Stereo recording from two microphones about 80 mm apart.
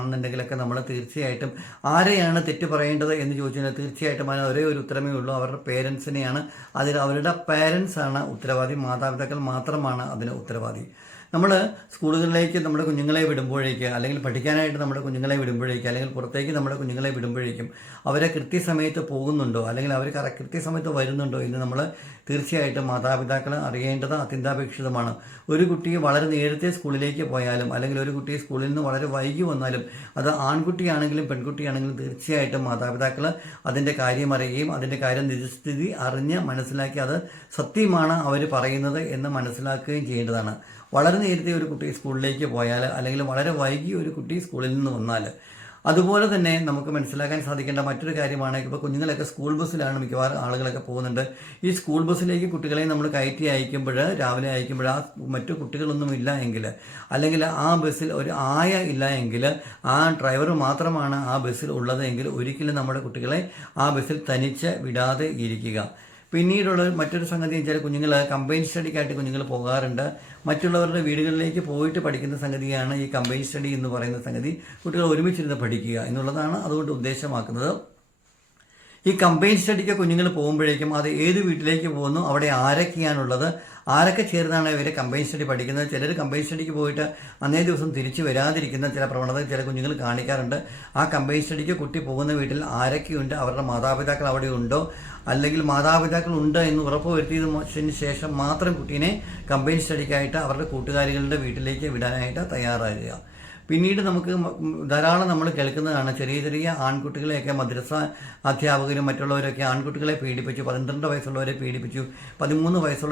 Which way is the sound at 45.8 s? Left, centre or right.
Left.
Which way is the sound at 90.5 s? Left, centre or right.
Left.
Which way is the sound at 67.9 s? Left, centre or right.
Left.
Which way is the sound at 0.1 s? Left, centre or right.
Left.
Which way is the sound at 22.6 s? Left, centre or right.
Left.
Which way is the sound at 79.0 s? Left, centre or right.
Left.